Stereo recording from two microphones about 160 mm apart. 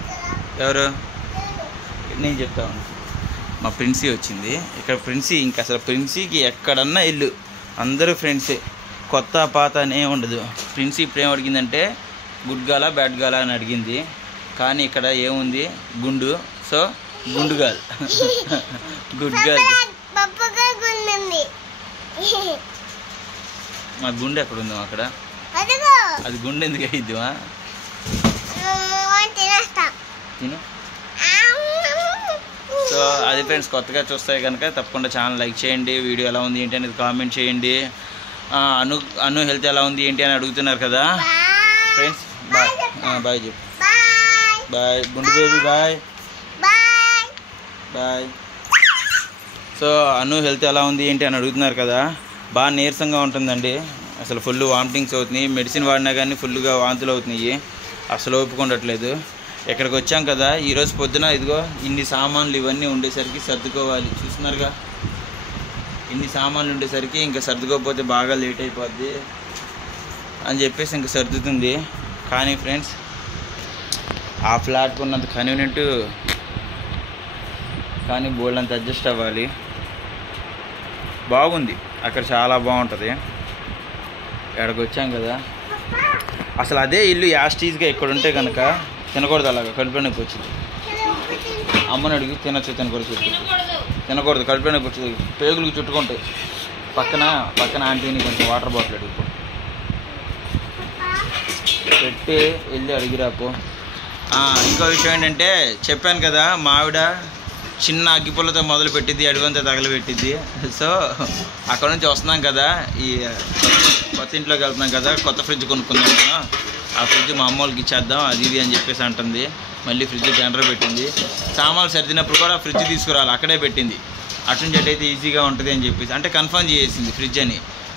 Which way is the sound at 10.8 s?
10° left (ahead or behind).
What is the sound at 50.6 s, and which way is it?
Speech, 10° right (ahead or behind).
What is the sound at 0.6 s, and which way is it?
Speech, 10° right (ahead or behind).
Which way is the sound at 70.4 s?
5° left (ahead or behind).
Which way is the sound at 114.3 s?
10° right (ahead or behind).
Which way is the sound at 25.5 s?
15° right (ahead or behind).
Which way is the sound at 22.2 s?
15° right (ahead or behind).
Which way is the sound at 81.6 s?
15° right (ahead or behind).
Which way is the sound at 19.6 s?
15° right (ahead or behind).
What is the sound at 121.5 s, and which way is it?
Speech, centre (ahead or behind).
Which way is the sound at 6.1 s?
10° right (ahead or behind).